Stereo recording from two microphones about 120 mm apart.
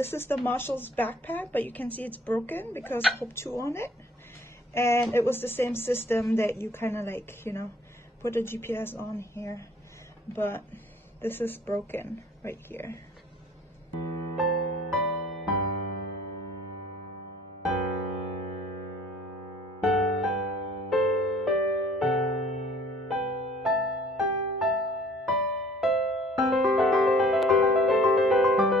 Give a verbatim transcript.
This is the Marshalls backpack, but you can see it's broken because I put two on it. And it was the same system that you kind of like, you know, put a G P S on here. But this is broken right here.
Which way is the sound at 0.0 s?
20° left (ahead or behind).